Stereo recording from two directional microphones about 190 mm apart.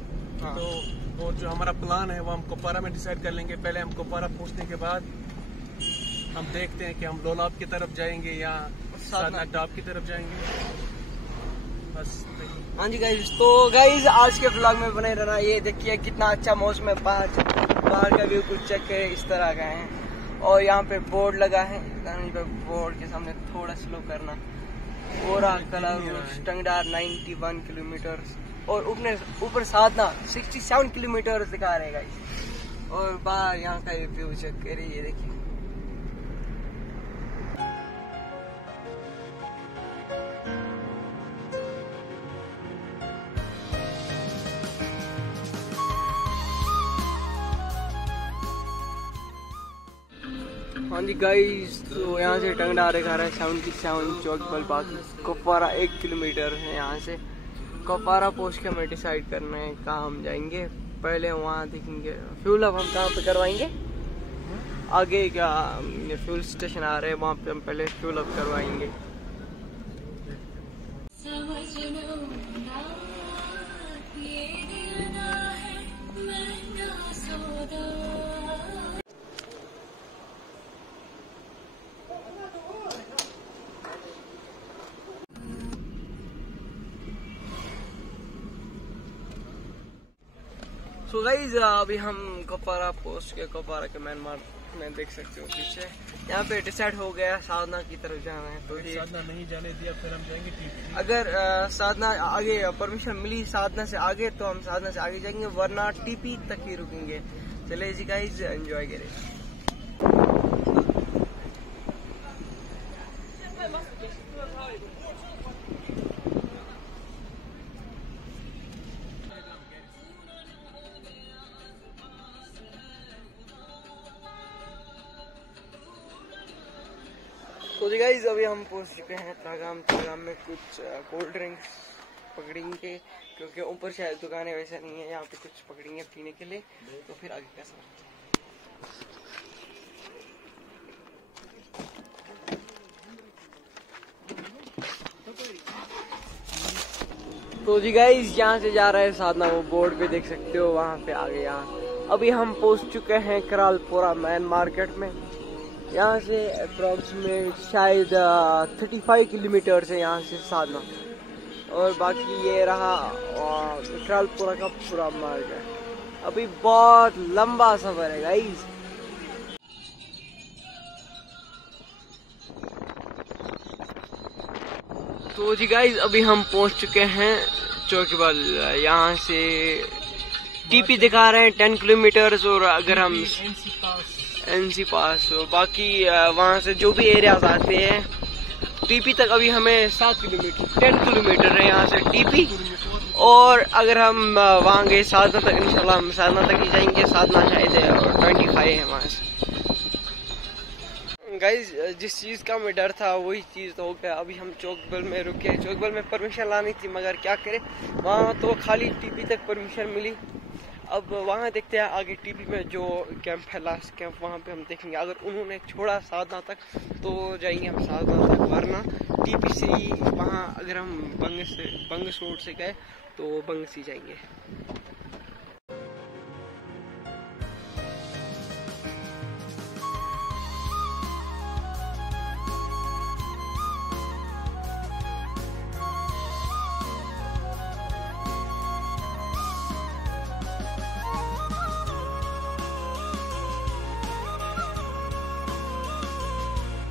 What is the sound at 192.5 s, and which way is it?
A man's voice, centre (ahead or behind).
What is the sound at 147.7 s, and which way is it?
Speech, 5° left (ahead or behind).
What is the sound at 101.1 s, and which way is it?
Speech, 15° left (ahead or behind).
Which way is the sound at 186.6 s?
15° left (ahead or behind).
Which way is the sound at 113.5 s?
55° right (ahead or behind).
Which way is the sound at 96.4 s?
Centre (ahead or behind).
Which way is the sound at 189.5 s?
15° right (ahead or behind).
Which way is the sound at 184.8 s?
5° left (ahead or behind).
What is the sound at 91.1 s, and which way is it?
Speech, 10° left (ahead or behind).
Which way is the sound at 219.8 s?
5° right (ahead or behind).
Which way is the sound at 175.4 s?
Centre (ahead or behind).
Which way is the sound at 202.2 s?
Centre (ahead or behind).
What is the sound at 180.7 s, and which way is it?
Speech, centre (ahead or behind).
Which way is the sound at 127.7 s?
15° left (ahead or behind).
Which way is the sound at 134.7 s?
Centre (ahead or behind).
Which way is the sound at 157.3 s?
20° right (ahead or behind).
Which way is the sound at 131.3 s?
Centre (ahead or behind).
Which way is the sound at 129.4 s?
15° left (ahead or behind).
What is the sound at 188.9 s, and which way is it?
Speech, centre (ahead or behind).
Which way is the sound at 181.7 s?
Centre (ahead or behind).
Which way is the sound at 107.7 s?
15° left (ahead or behind).